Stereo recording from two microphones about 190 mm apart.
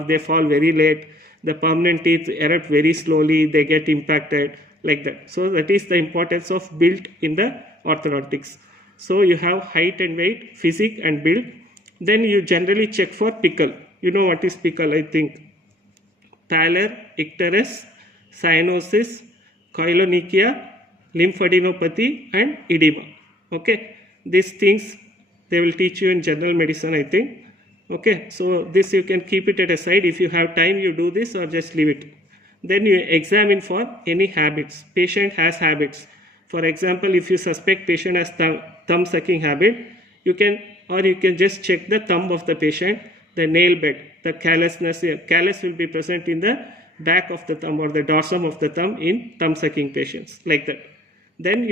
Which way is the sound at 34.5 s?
55° right (ahead or behind).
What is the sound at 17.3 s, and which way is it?
Speech, 55° right (ahead or behind).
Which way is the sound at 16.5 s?
55° right (ahead or behind).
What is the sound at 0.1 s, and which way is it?
A man's voice, 55° right (ahead or behind).